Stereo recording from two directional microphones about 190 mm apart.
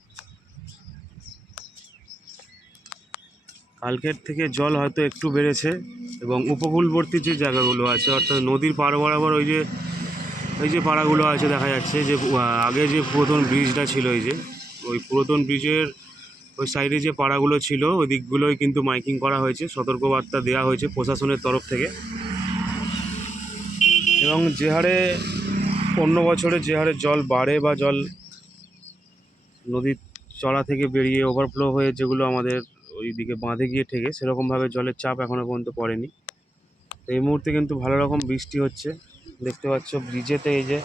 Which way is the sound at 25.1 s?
60° right (ahead or behind).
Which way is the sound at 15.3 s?
5° left (ahead or behind).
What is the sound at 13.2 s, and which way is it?
Speech, 20° right (ahead or behind).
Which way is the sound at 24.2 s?
Centre (ahead or behind).